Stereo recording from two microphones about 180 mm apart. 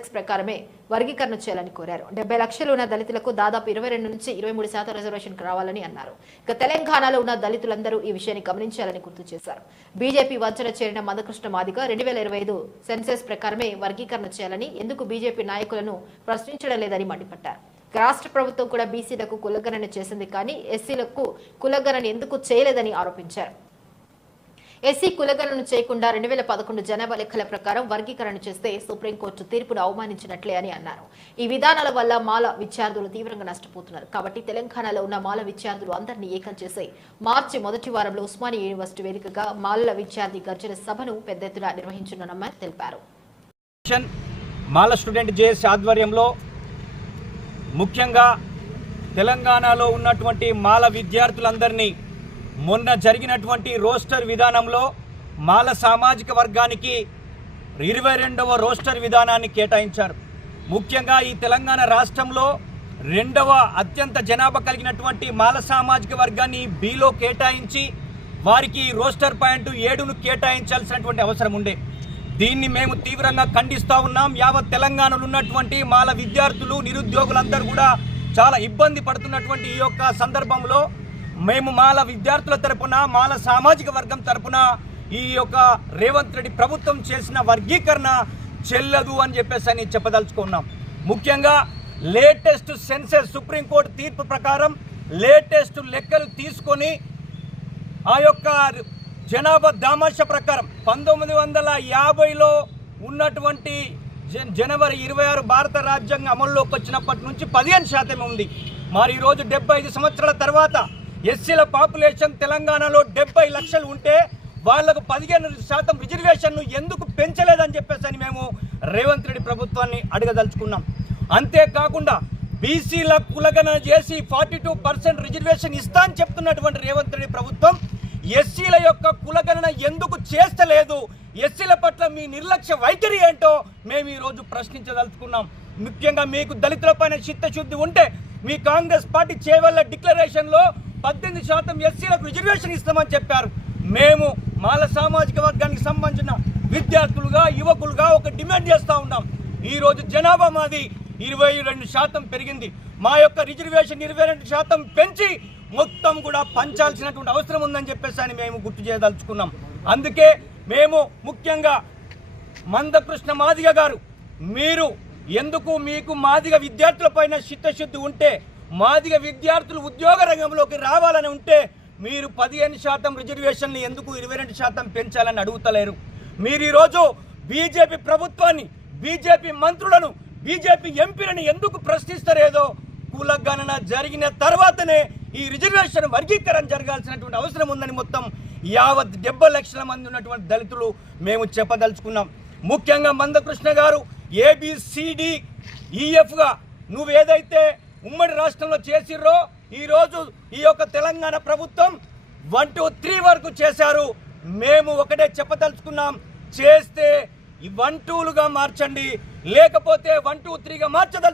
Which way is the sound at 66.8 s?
35° right (ahead or behind).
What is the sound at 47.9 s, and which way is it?
Speech, 30° right (ahead or behind).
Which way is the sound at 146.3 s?
30° right (ahead or behind).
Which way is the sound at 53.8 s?
10° right (ahead or behind).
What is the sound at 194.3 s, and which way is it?
A man's voice, 25° right (ahead or behind).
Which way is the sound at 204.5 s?
30° right (ahead or behind).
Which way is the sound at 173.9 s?
5° right (ahead or behind).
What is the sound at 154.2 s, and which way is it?
Speech, 30° right (ahead or behind).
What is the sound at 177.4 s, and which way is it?
A man's voice, 25° right (ahead or behind).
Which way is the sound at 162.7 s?
30° right (ahead or behind).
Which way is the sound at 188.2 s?
25° right (ahead or behind).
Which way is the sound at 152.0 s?
10° right (ahead or behind).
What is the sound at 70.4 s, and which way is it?
A man's voice, 30° right (ahead or behind).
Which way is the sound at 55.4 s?
35° right (ahead or behind).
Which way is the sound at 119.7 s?
30° right (ahead or behind).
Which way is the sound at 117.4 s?
30° right (ahead or behind).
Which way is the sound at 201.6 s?
30° right (ahead or behind).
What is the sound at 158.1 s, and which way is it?
A man's voice, 30° right (ahead or behind).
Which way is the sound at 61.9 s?
10° right (ahead or behind).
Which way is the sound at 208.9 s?
30° right (ahead or behind).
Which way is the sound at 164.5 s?
30° right (ahead or behind).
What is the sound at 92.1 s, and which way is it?
A man's voice, 35° right (ahead or behind).